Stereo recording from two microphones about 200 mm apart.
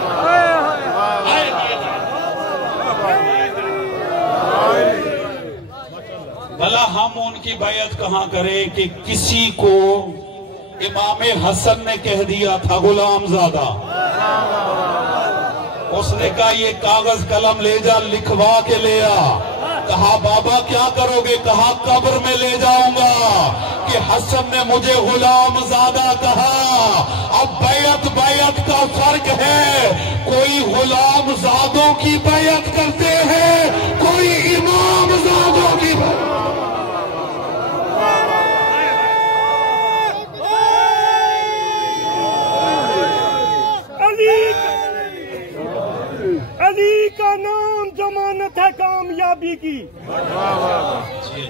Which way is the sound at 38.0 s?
40° right (ahead or behind).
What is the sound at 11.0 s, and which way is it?
A man's voice, 25° left (ahead or behind).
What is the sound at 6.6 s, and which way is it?
A man's voice, 25° left (ahead or behind).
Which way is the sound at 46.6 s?
45° right (ahead or behind).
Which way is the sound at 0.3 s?
5° left (ahead or behind).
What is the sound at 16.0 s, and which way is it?
A man's voice, 25° left (ahead or behind).